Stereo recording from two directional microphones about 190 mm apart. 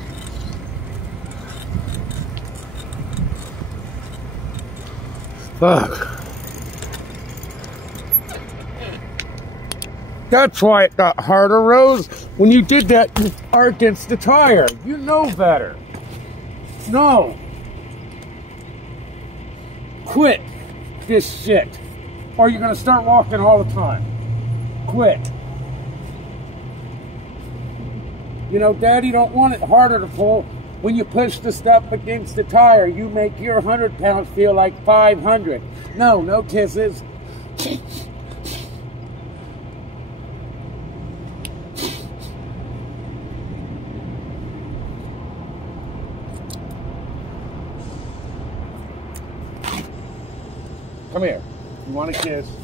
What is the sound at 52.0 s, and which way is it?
Speech, 35° right (ahead or behind).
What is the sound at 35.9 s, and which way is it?
Speech, 30° right (ahead or behind).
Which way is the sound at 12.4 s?
40° left (ahead or behind).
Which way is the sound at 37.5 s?
35° right (ahead or behind).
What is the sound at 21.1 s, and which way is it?
Speech, 35° right (ahead or behind).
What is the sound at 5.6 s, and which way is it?
Speech, 5° left (ahead or behind).